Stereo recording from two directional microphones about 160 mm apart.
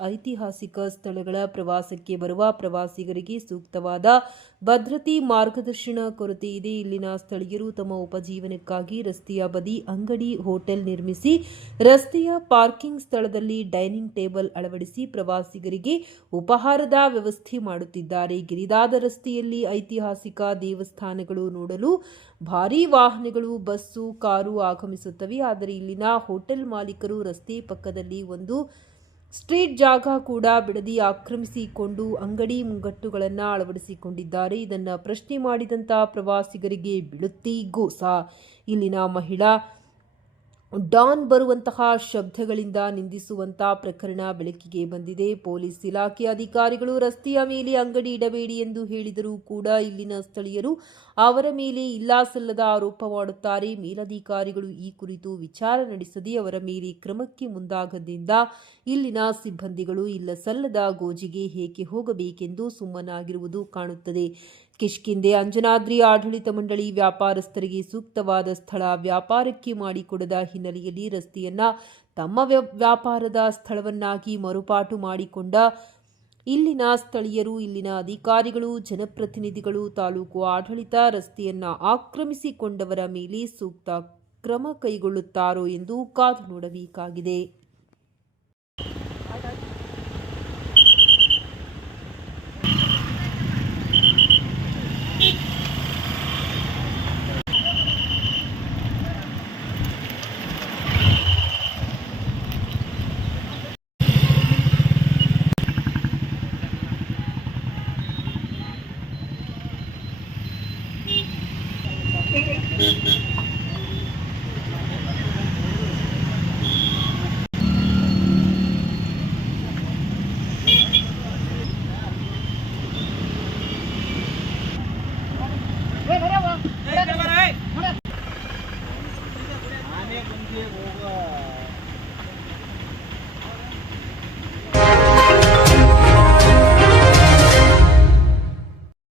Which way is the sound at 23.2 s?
30° right (ahead or behind).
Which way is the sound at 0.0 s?
35° right (ahead or behind).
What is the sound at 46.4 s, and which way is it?
A woman's voice, 30° right (ahead or behind).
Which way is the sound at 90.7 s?
10° left (ahead or behind).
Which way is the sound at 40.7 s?
30° right (ahead or behind).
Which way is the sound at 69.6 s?
35° right (ahead or behind).